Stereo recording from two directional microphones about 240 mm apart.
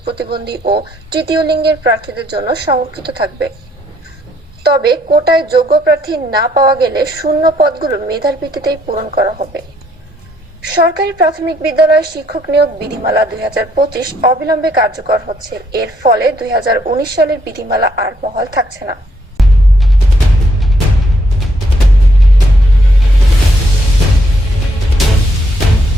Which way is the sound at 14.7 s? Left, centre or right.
Right.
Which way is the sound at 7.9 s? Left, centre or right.
Centre.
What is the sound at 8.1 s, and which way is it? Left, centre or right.
Speech, right.